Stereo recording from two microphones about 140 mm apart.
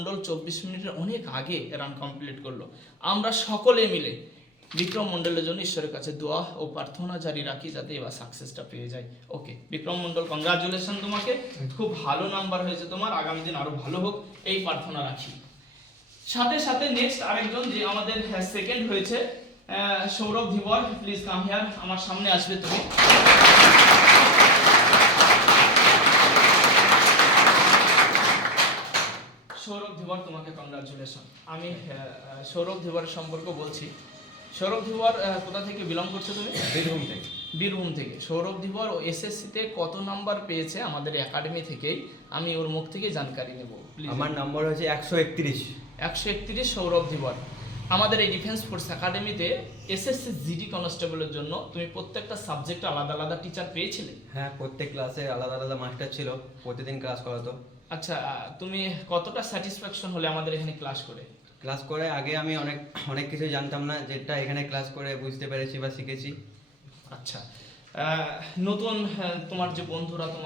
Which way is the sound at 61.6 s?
10° right (ahead or behind).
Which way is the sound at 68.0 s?
5° left (ahead or behind).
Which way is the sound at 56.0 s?
15° right (ahead or behind).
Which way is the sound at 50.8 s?
15° left (ahead or behind).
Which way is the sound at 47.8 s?
20° left (ahead or behind).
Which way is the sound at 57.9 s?
20° left (ahead or behind).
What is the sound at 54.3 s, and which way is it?
A man's voice, 20° right (ahead or behind).